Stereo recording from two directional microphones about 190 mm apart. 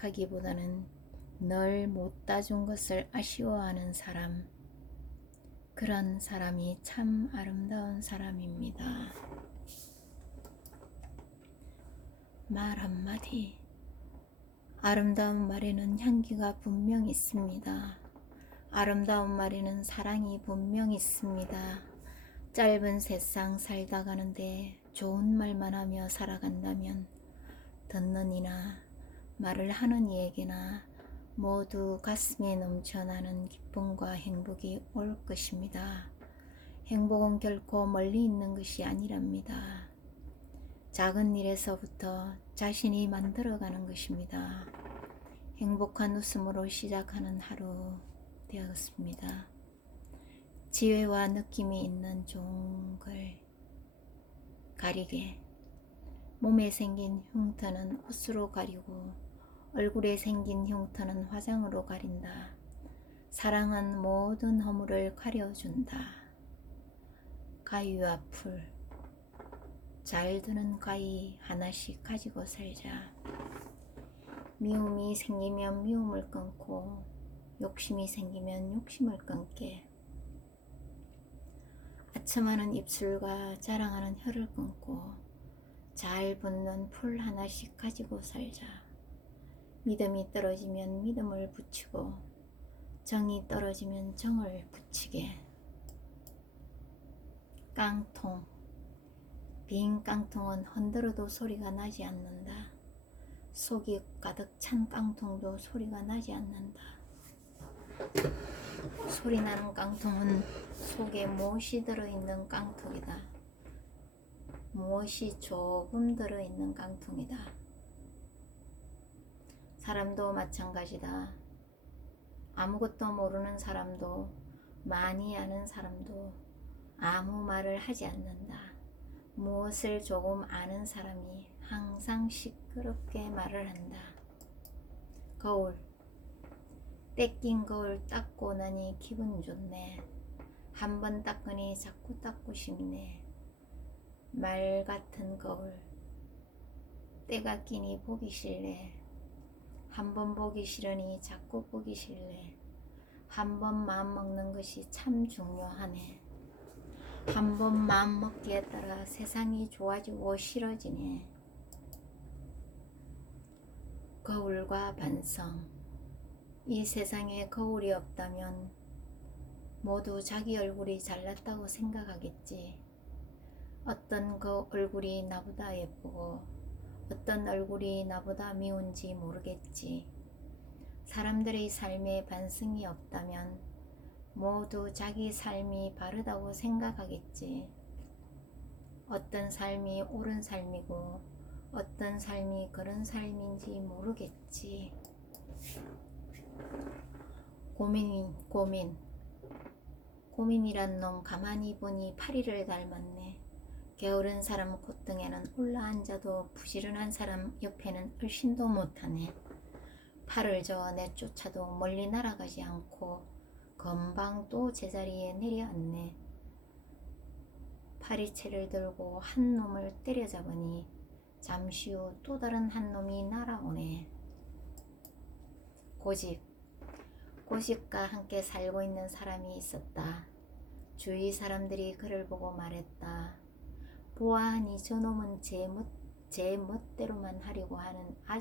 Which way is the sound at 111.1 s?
45° left (ahead or behind).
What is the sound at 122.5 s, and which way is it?
A woman's voice, 45° left (ahead or behind).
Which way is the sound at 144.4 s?
45° left (ahead or behind).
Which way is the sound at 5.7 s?
45° left (ahead or behind).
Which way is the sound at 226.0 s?
45° left (ahead or behind).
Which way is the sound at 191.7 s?
45° left (ahead or behind).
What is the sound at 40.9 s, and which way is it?
A woman's voice, 45° left (ahead or behind).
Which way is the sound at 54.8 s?
45° left (ahead or behind).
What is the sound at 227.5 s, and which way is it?
A woman's voice, 45° left (ahead or behind).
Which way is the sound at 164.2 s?
45° left (ahead or behind).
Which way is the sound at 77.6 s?
40° left (ahead or behind).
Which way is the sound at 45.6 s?
45° left (ahead or behind).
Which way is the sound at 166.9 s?
45° left (ahead or behind).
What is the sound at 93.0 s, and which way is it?
A woman's voice, 40° left (ahead or behind).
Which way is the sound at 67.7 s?
45° left (ahead or behind).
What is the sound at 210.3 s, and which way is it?
A woman's voice, 45° left (ahead or behind).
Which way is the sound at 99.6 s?
40° left (ahead or behind).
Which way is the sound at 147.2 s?
45° left (ahead or behind).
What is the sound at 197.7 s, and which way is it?
A woman's voice, 45° left (ahead or behind).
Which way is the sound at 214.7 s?
45° left (ahead or behind).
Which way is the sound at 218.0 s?
45° left (ahead or behind).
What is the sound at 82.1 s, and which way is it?
A woman's voice, 40° left (ahead or behind).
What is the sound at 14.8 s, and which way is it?
A woman's voice, 45° left (ahead or behind).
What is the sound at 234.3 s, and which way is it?
A woman's voice, 45° left (ahead or behind).